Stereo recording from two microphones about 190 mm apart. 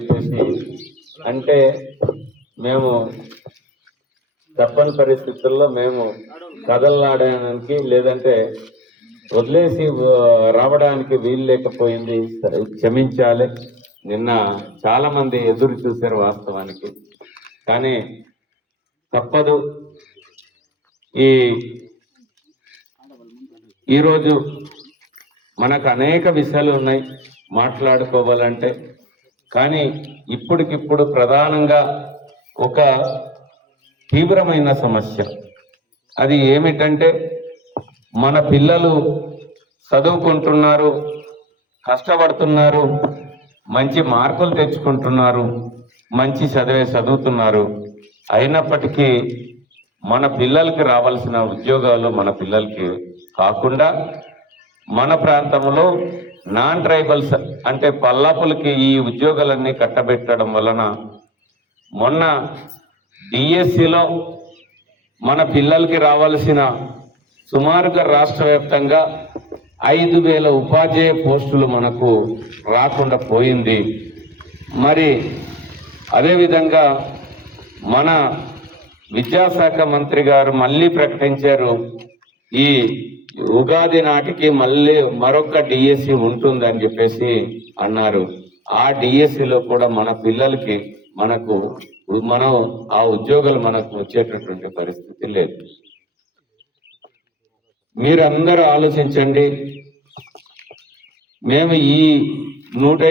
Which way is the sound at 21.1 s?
65° right (ahead or behind).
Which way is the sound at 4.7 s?
50° right (ahead or behind).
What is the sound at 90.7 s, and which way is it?
A man's voice, 60° right (ahead or behind).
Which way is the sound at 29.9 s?
50° right (ahead or behind).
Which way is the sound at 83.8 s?
70° right (ahead or behind).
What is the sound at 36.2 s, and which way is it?
A man's voice, 65° right (ahead or behind).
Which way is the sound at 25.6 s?
55° right (ahead or behind).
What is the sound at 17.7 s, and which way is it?
Speech, 65° right (ahead or behind).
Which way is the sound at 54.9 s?
65° right (ahead or behind).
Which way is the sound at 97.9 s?
70° right (ahead or behind).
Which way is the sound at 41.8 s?
65° right (ahead or behind).